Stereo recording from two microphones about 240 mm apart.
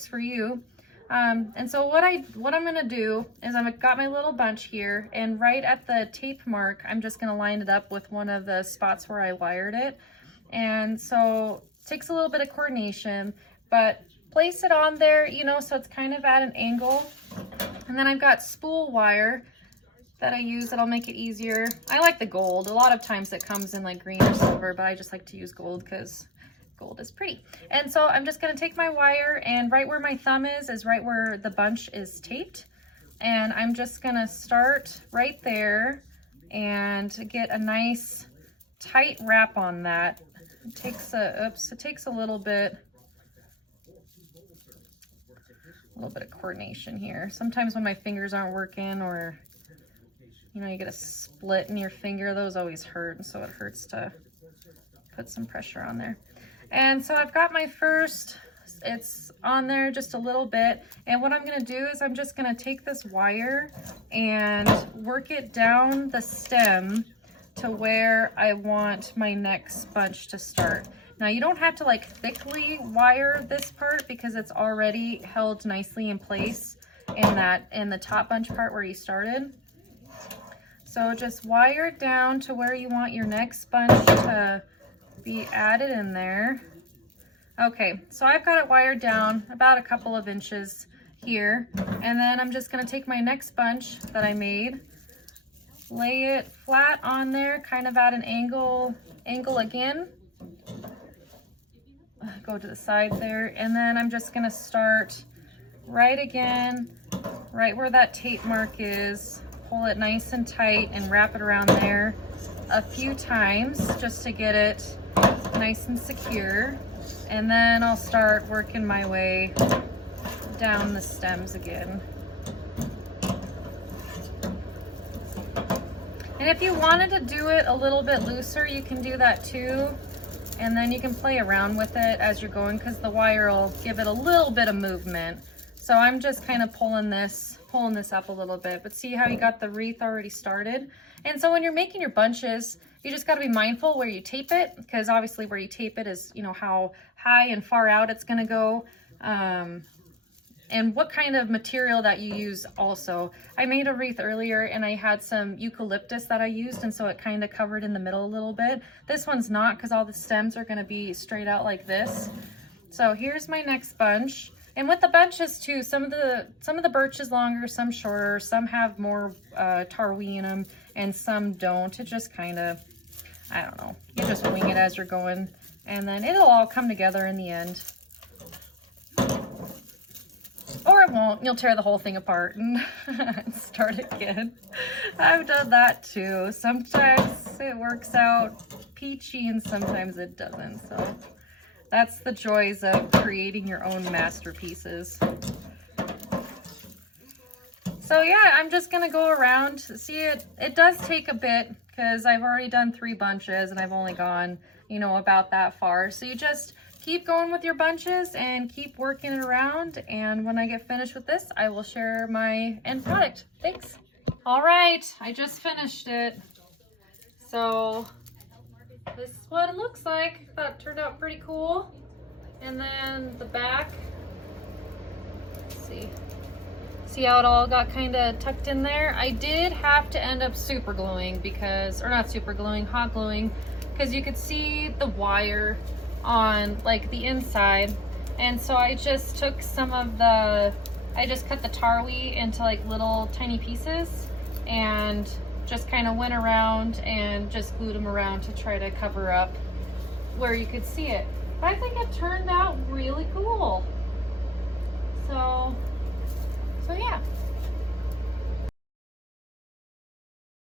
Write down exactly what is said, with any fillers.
for you. Um, and so what I, what I'm going to do is I've got my little bunch here, and right at the tape mark, I'm just going to line it up with one of the spots where I wired it. And so it takes a little bit of coordination, but place it on there, you know, so it's kind of at an angle. And then I've got spool wire that I use that'll make it easier. I like the gold. A lot of times it comes in like green or silver, but I just like to use gold because gold is pretty. And so I'm just going to take my wire, and right where my thumb is is right where the bunch is taped, and I'm just going to start right there and get a nice tight wrap on that. It takes a oops it takes a little bit a little bit of coordination here. Sometimes when my fingers aren't working, or you know, you get a split in your finger, those always hurt, and so it hurts to put some pressure on there. And so I've got my first, it's on there just a little bit, and what I'm going to do is I'm just going to take this wire and work it down the stem to where I want my next bunch to start. Now you don't have to like thickly wire this part because it's already held nicely in place in that in the top bunch part where you started. So just wire it down to where you want your next bunch to be added in there. Okay, so I've got it wired down about a couple of inches here, and then I'm just going to take my next bunch that I made, lay it flat on there, kind of at an angle, angle again, go to the side there, and then I'm just going to start right again, right where that tape mark is, pull it nice and tight and wrap it around there a few times just to get it nice and secure, and then I'll start working my way down the stems again. And if you wanted to do it a little bit looser, you can do that too, and then you can play around with it as you're going, because the wire will give it a little bit of movement. So I'm just kind of pulling this pulling this up a little bit, but see how you got the wreath already started? And so when you're making your bunches, you just got to be mindful where you tape it, because obviously where you tape it is, you know, how high and far out it's going to go, um, and what kind of material that you use also. I made a wreath earlier and I had some eucalyptus that I used, and so it kind of covered in the middle a little bit. This one's not, because all the stems are going to be straight out like this. So here's my next bunch. And with the bunches too, some of the some of the birch is longer, some shorter, some have more uh, tarwi in them, and some don't. It just kind of, I don't know, you just wing it as you're going, and then it'll all come together in the end. Or it won't. You'll tear the whole thing apart and start again. I've done that too. Sometimes it works out peachy and sometimes it doesn't. So that's the joys of creating your own masterpieces. So yeah, I'm just gonna go around. See, it, it does take a bit because I've already done three bunches and I've only gone, you know, about that far. So you just keep going with your bunches and keep working it around. And when I get finished with this, I will share my end product. Thanks. All right, I just finished it. So this is what it looks like. I thought it turned out pretty cool. And then the back, let's see. See how it all got kind of tucked in there? I did have to end up super gluing because, or not super gluing, hot gluing, because you could see the wire on like the inside. And so I just took some of the, I just cut the tarwi into like little tiny pieces and just kind of went around and just glued them around to try to cover up where you could see it. But I think it turned out really cool. So, so yeah.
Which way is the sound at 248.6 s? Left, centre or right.
Centre.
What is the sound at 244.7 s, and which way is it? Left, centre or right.
A woman's voice, centre.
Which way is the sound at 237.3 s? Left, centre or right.
Centre.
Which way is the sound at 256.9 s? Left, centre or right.
Centre.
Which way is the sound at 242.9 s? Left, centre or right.
Centre.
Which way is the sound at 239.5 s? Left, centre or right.
Centre.